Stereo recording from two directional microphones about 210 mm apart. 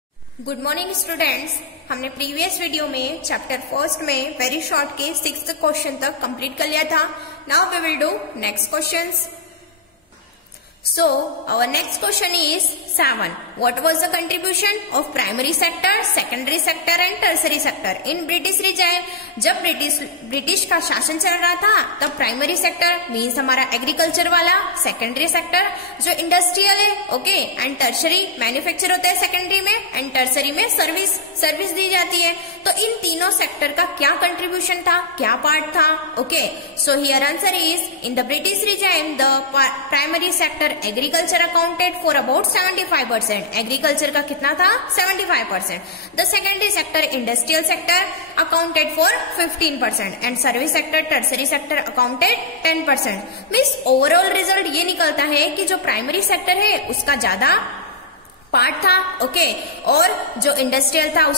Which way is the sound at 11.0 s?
50° left (ahead or behind).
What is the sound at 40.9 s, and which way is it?
A woman's voice, 50° left (ahead or behind).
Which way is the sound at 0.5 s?
50° left (ahead or behind).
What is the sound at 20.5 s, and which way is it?
A woman's voice, 50° left (ahead or behind).